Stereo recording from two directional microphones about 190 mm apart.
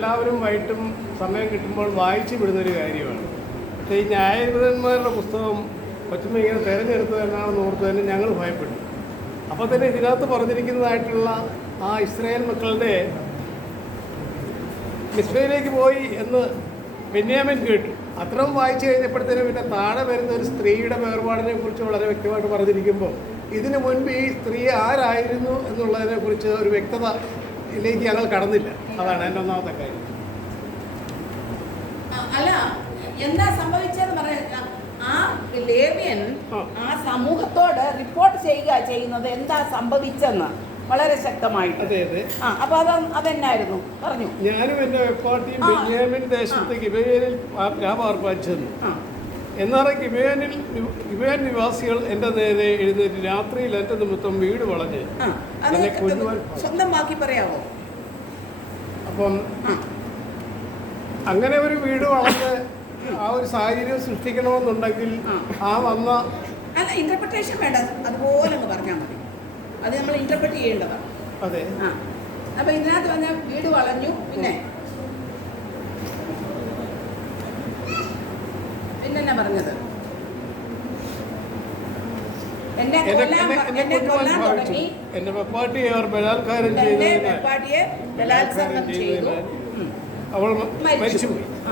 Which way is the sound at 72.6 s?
60° left (ahead or behind).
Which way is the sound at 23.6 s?
5° right (ahead or behind).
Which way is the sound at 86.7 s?
60° left (ahead or behind).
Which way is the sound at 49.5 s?
5° right (ahead or behind).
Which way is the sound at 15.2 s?
Centre (ahead or behind).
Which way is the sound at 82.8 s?
60° left (ahead or behind).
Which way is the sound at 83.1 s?
60° left (ahead or behind).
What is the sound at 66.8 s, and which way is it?
A woman's voice, 55° left (ahead or behind).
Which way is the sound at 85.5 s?
Centre (ahead or behind).